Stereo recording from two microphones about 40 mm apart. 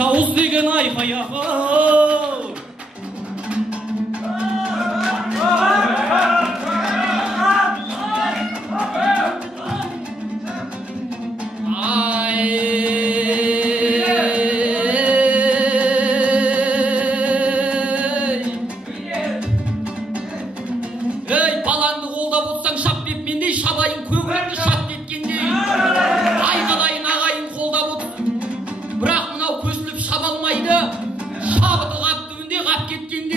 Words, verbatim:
Ausliegen einfach ja. Ey, balandı kolda botsan şap deyip mendey şabayın көңілді шат деткендей. Айғалайын ағайын қолда бот. Бірақ мынау көсіліп шабалмайды. Шабыды қап түбінде қап кеткенде.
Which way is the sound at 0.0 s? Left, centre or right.
Right.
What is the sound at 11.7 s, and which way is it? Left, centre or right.
Chant, right.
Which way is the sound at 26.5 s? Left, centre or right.
Right.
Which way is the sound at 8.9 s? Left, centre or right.
Centre.